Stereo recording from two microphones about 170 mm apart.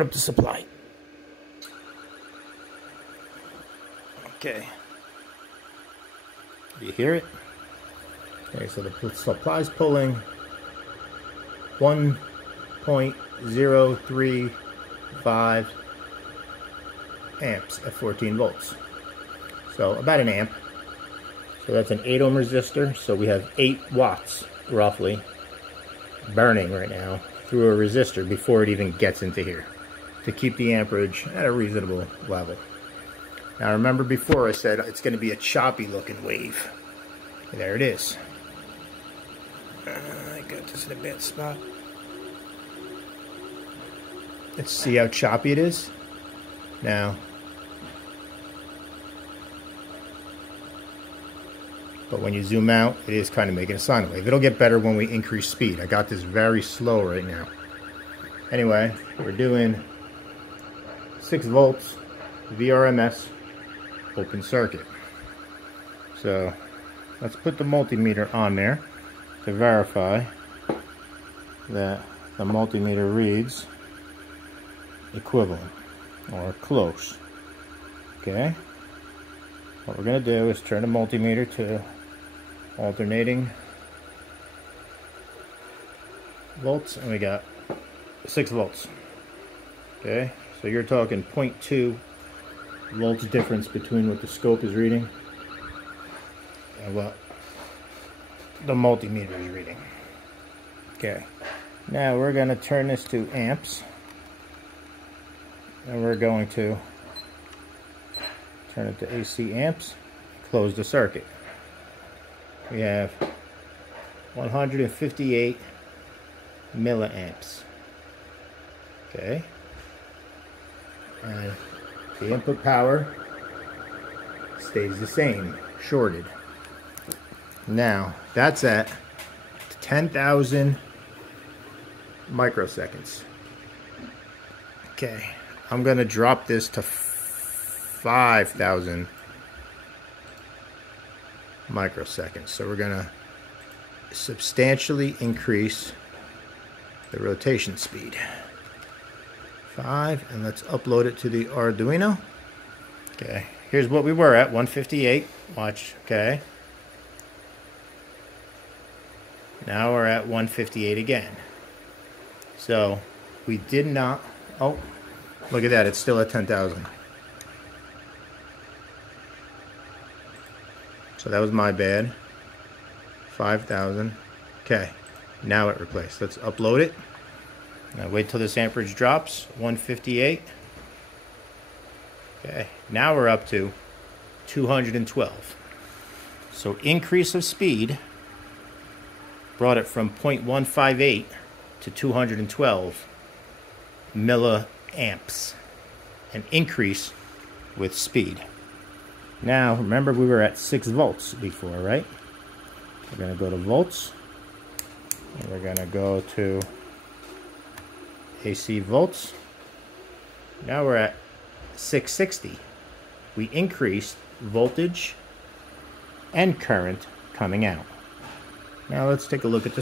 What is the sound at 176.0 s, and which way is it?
Speech, 5° right (ahead or behind).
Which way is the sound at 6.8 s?
10° right (ahead or behind).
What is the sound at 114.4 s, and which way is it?
Speech, 5° right (ahead or behind).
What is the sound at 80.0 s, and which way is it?
Speech, 20° right (ahead or behind).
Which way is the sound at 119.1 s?
Centre (ahead or behind).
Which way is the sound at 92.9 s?
40° left (ahead or behind).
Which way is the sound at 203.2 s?
20° right (ahead or behind).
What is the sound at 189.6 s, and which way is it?
Speech, centre (ahead or behind).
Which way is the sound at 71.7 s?
15° right (ahead or behind).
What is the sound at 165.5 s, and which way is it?
Speech, 5° left (ahead or behind).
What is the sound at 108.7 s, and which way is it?
Speech, 15° right (ahead or behind).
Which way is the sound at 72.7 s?
25° right (ahead or behind).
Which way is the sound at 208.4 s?
5° right (ahead or behind).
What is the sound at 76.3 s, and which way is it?
Speech, 20° right (ahead or behind).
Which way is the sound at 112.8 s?
5° right (ahead or behind).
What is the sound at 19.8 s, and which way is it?
Speech, 15° left (ahead or behind).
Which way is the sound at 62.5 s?
5° right (ahead or behind).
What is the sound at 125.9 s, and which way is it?
Speech, 15° left (ahead or behind).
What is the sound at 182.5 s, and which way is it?
Speech, 5° left (ahead or behind).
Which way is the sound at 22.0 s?
10° left (ahead or behind).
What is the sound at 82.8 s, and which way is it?
Speech, 15° right (ahead or behind).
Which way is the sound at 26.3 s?
10° left (ahead or behind).